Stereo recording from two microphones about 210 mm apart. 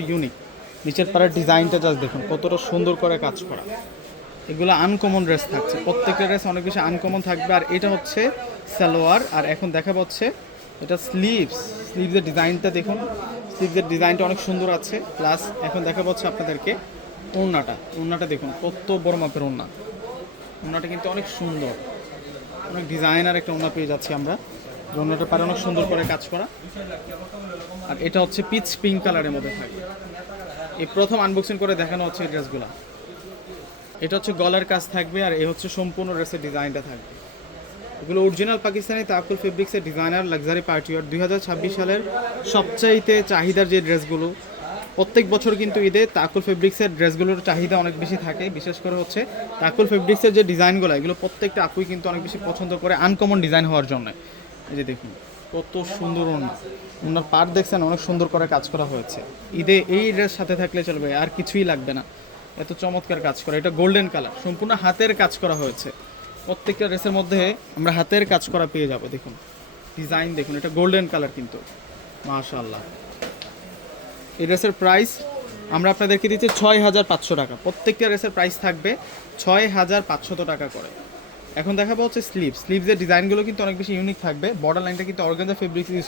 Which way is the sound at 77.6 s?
40° left (ahead or behind).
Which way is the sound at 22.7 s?
35° left (ahead or behind).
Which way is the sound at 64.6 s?
50° left (ahead or behind).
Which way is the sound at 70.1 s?
45° left (ahead or behind).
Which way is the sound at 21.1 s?
45° left (ahead or behind).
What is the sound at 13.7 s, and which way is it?
Speech, 35° left (ahead or behind).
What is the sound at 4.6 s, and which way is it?
Speech, 40° left (ahead or behind).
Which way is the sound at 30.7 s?
45° left (ahead or behind).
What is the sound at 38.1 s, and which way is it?
Speech, 40° left (ahead or behind).